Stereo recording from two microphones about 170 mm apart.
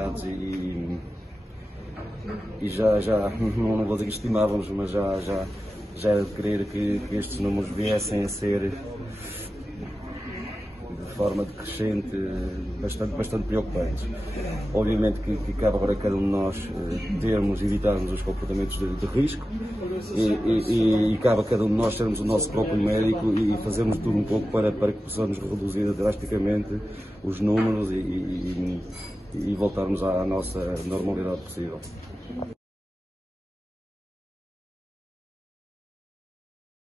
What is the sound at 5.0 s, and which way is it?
A man's voice, 15° right (ahead or behind).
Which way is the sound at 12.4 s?
15° right (ahead or behind).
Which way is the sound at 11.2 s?
15° right (ahead or behind).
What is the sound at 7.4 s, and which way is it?
A man's voice, 20° right (ahead or behind).